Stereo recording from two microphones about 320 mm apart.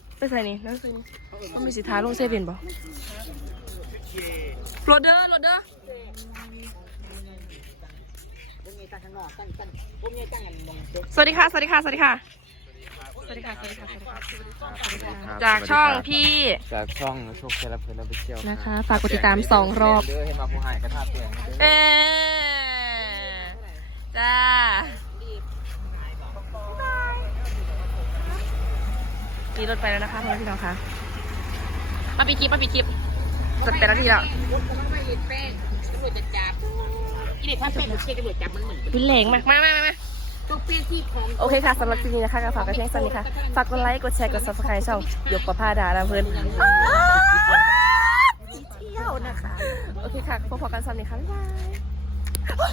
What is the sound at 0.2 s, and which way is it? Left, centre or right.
Speech, centre.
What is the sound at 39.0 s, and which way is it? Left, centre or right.
Speech, centre.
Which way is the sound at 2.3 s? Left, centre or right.
Centre.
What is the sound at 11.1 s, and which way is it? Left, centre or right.
A woman's voice, centre.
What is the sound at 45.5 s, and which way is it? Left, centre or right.
Speech, centre.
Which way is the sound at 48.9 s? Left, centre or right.
Centre.